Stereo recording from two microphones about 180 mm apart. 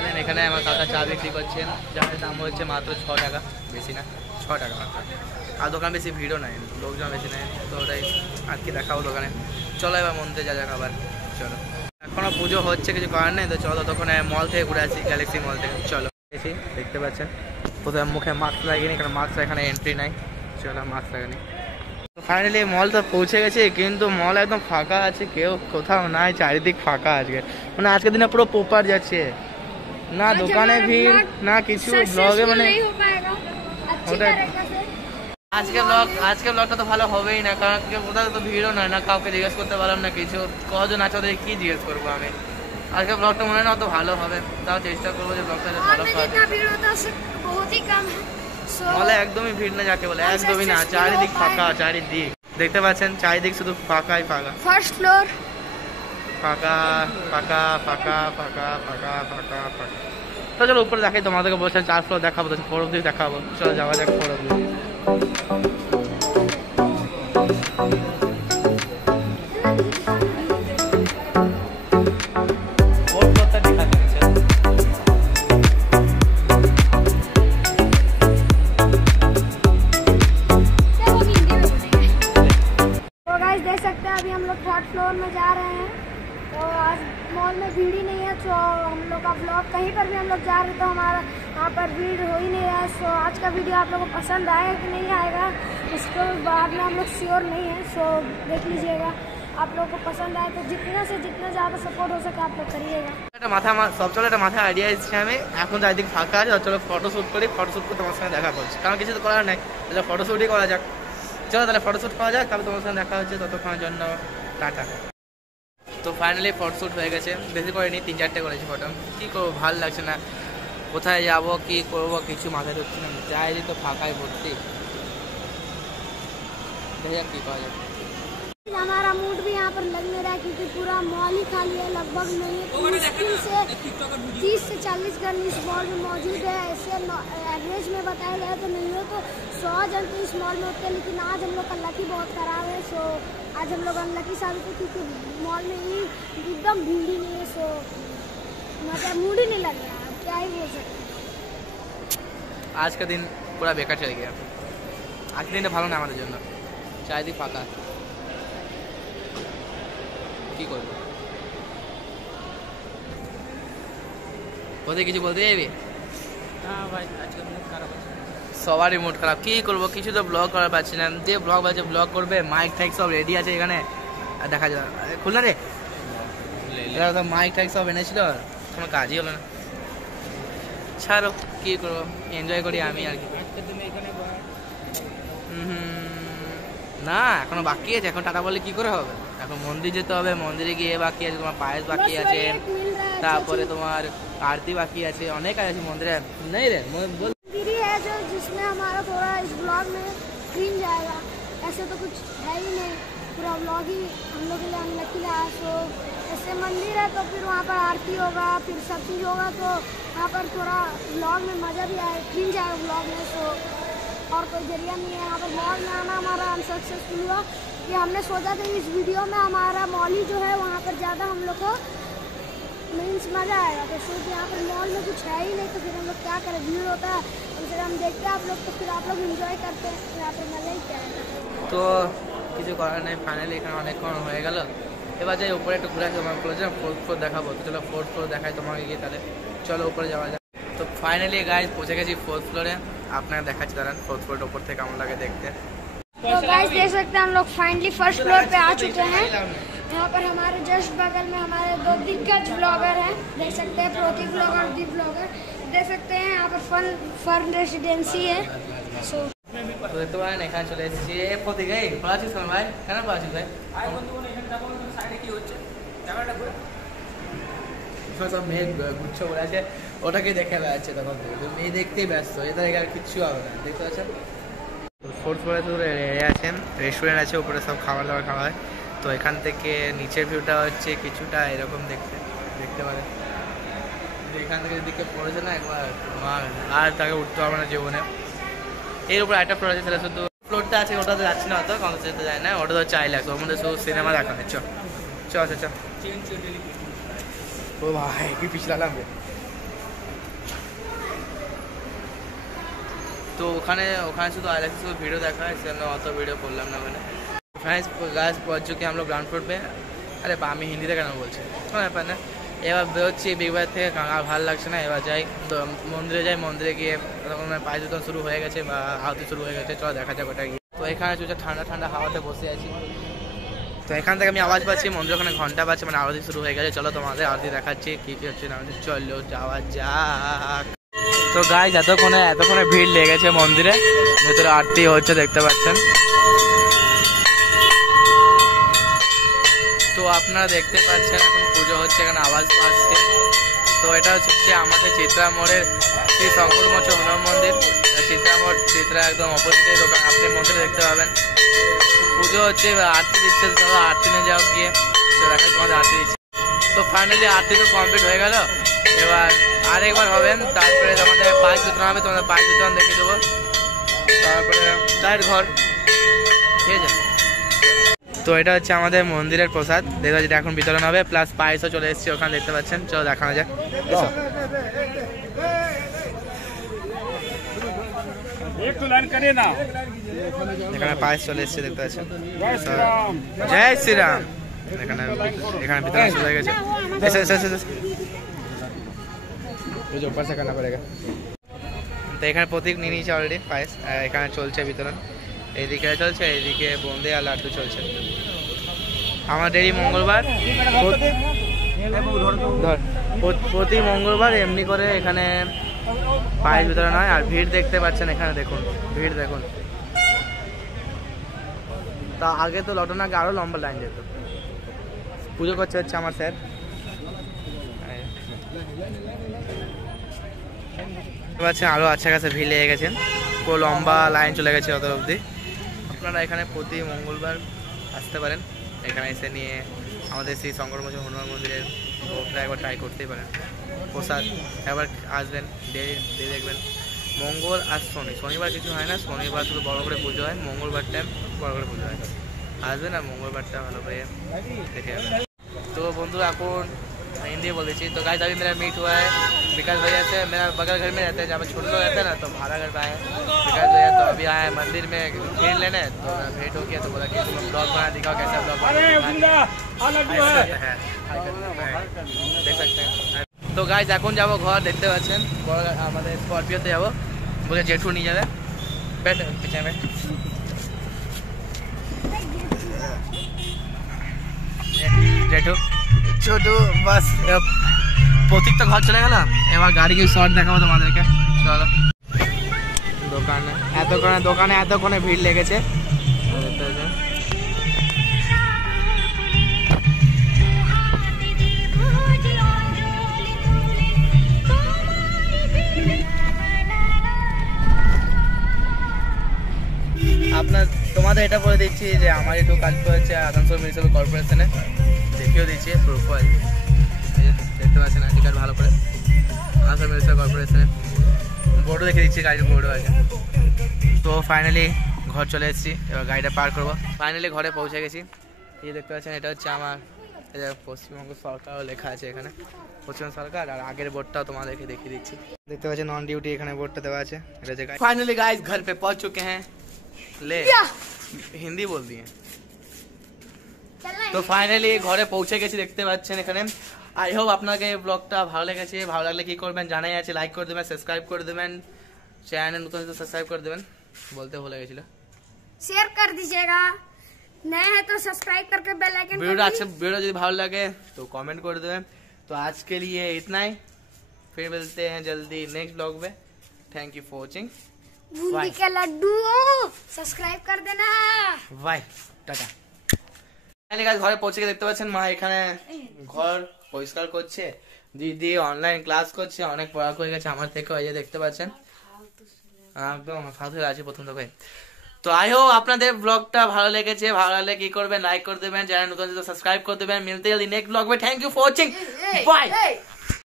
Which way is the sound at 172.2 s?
15° right (ahead or behind).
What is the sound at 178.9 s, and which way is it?
A man's voice, 5° left (ahead or behind).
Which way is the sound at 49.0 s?
Centre (ahead or behind).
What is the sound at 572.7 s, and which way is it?
Speech, 15° right (ahead or behind).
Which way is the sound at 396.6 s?
5° right (ahead or behind).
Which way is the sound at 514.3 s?
10° left (ahead or behind).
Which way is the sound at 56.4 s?
Centre (ahead or behind).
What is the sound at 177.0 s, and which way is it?
Speech, 20° right (ahead or behind).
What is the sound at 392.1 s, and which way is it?
Speech, centre (ahead or behind).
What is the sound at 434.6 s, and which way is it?
Speech, centre (ahead or behind).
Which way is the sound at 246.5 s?
10° right (ahead or behind).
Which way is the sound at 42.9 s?
5° right (ahead or behind).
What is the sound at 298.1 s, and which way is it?
Speech, 20° left (ahead or behind).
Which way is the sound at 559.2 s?
40° left (ahead or behind).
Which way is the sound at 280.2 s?
Centre (ahead or behind).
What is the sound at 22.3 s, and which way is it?
Speech, 10° left (ahead or behind).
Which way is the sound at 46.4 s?
15° left (ahead or behind).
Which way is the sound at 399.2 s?
Centre (ahead or behind).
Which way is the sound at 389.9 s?
55° left (ahead or behind).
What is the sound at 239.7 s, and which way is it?
A woman's voice, centre (ahead or behind).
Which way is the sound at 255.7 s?
50° right (ahead or behind).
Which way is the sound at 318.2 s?
Centre (ahead or behind).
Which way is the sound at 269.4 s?
10° right (ahead or behind).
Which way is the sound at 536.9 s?
10° right (ahead or behind).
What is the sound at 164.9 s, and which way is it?
Speech, 30° right (ahead or behind).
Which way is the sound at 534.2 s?
10° right (ahead or behind).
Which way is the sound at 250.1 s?
45° right (ahead or behind).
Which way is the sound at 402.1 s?
35° right (ahead or behind).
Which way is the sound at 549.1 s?
Centre (ahead or behind).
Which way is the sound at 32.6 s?
60° left (ahead or behind).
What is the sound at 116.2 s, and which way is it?
Speech, centre (ahead or behind).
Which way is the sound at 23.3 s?
15° left (ahead or behind).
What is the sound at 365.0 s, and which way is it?
Speech, centre (ahead or behind).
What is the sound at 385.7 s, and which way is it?
Speech, 5° right (ahead or behind).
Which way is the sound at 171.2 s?
25° right (ahead or behind).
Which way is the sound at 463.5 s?
Centre (ahead or behind).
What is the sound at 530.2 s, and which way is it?
Speech, 5° left (ahead or behind).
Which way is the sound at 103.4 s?
5° left (ahead or behind).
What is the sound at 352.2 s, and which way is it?
Speech, centre (ahead or behind).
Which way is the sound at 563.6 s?
10° right (ahead or behind).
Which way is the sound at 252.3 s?
15° right (ahead or behind).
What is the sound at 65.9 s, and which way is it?
Music, 15° left (ahead or behind).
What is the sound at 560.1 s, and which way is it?
A child's voice, 25° left (ahead or behind).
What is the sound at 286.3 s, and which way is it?
A man's voice, centre (ahead or behind).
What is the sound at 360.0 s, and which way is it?
Speech, centre (ahead or behind).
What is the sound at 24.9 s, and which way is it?
A man's voice, 25° left (ahead or behind).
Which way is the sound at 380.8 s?
Centre (ahead or behind).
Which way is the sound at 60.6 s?
10° left (ahead or behind).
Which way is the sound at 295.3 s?
5° left (ahead or behind).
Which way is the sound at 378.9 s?
40° left (ahead or behind).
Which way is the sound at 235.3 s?
5° left (ahead or behind).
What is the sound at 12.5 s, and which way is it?
Speech, centre (ahead or behind).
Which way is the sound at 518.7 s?
10° right (ahead or behind).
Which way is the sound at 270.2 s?
30° right (ahead or behind).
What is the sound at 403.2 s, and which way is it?
Speech, 15° left (ahead or behind).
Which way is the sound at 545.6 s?
15° left (ahead or behind).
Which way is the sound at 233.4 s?
10° left (ahead or behind).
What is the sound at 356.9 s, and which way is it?
Speech, centre (ahead or behind).